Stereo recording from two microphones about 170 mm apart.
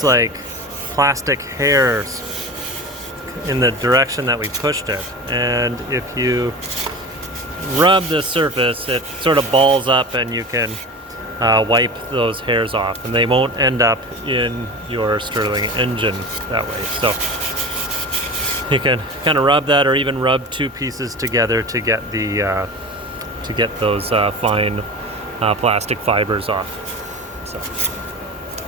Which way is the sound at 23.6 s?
35° right (ahead or behind).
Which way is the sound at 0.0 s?
20° right (ahead or behind).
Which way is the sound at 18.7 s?
25° right (ahead or behind).